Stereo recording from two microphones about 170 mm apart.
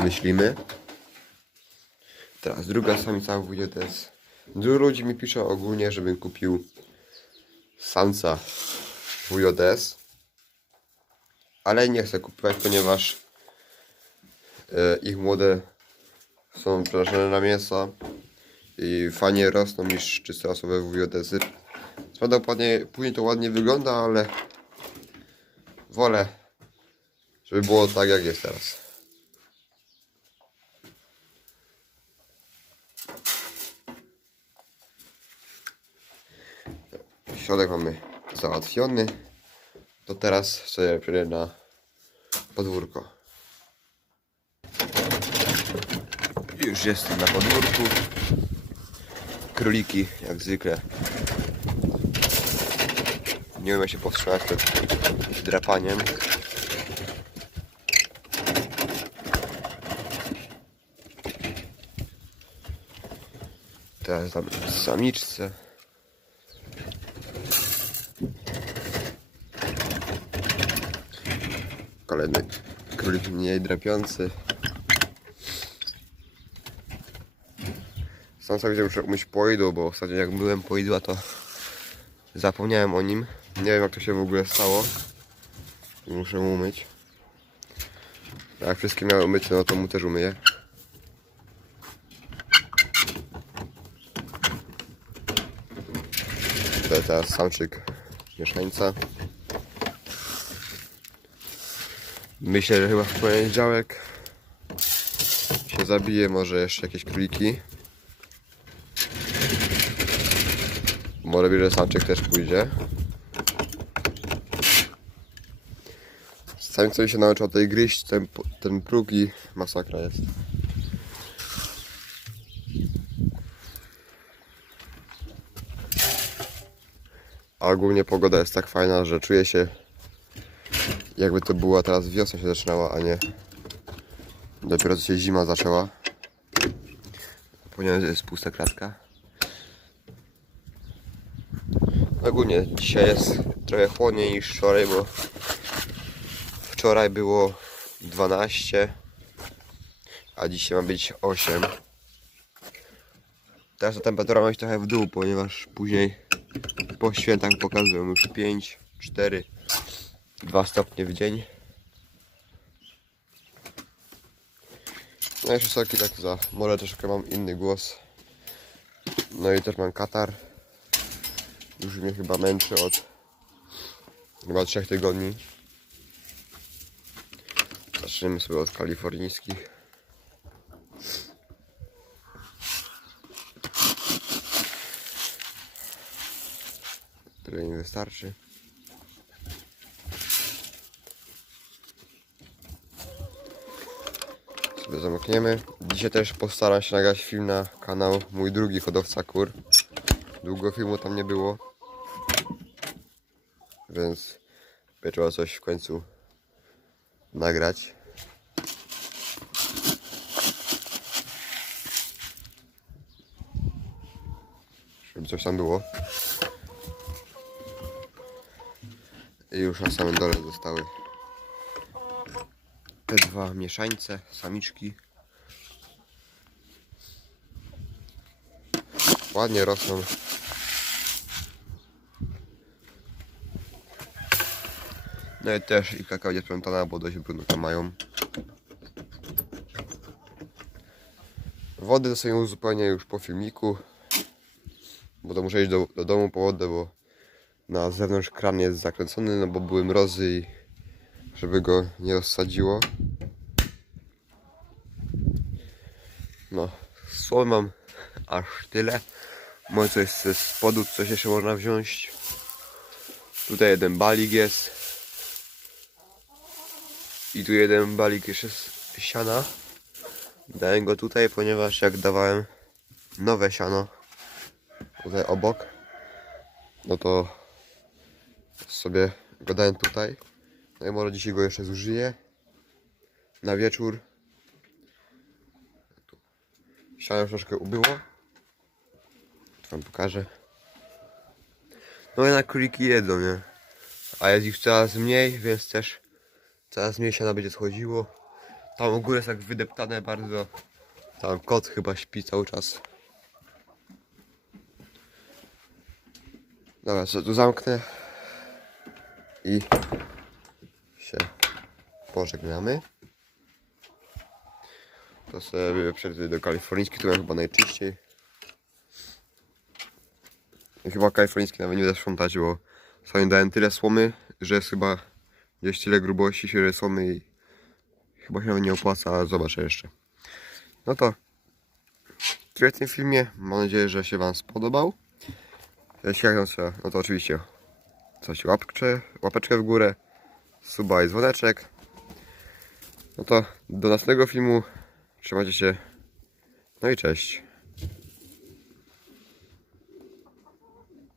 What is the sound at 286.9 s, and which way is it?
Speech, 10° right (ahead or behind).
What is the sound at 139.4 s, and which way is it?
Tick-tock, 10° right (ahead or behind).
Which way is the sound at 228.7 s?
40° right (ahead or behind).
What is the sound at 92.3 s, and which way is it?
Chicken, 5° right (ahead or behind).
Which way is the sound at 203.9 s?
15° right (ahead or behind).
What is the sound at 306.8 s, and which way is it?
A man's voice, 10° right (ahead or behind).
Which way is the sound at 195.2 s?
5° right (ahead or behind).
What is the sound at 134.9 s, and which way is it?
Speech, 20° right (ahead or behind).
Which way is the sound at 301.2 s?
25° right (ahead or behind).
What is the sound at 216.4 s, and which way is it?
Printer, 20° right (ahead or behind).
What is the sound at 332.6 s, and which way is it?
Speech, 15° right (ahead or behind).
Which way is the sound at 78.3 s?
20° right (ahead or behind).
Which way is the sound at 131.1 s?
25° right (ahead or behind).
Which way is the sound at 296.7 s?
20° right (ahead or behind).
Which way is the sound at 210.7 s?
30° right (ahead or behind).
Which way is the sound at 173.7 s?
10° right (ahead or behind).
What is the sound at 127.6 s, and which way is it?
Speech, 15° right (ahead or behind).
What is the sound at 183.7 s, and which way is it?
Sawing, 25° right (ahead or behind).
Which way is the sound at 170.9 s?
75° right (ahead or behind).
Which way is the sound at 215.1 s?
10° right (ahead or behind).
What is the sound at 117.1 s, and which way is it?
Speech, 20° right (ahead or behind).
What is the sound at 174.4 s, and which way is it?
Cutlery, centre (ahead or behind).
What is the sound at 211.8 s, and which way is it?
Horse, 50° right (ahead or behind).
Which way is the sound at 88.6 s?
15° right (ahead or behind).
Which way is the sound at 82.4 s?
Centre (ahead or behind).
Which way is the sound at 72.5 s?
80° left.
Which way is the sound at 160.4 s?
5° right (ahead or behind).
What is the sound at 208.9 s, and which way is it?
Wood, 35° right (ahead or behind).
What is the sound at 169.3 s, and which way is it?
Speech, 5° right (ahead or behind).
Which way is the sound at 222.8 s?
10° right (ahead or behind).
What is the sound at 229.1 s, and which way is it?
Zipper, 25° right (ahead or behind).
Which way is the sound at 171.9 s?
25° right (ahead or behind).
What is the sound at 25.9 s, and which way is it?
Speech, 5° right (ahead or behind).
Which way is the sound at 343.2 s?
10° right (ahead or behind).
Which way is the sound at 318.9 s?
15° right (ahead or behind).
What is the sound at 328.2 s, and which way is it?
Speech, 10° right (ahead or behind).